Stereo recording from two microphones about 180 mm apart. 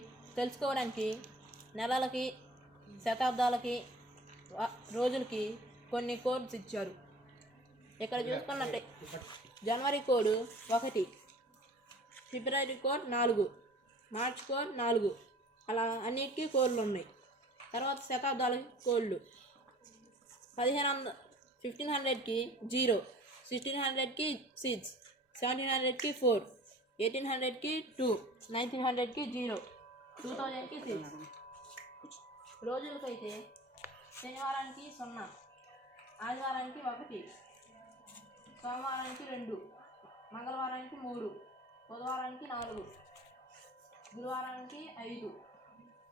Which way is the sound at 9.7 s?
20° left (ahead or behind).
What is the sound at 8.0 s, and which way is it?
Speech, centre (ahead or behind).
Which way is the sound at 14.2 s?
35° left (ahead or behind).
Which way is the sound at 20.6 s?
35° left (ahead or behind).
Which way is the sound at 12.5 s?
35° left (ahead or behind).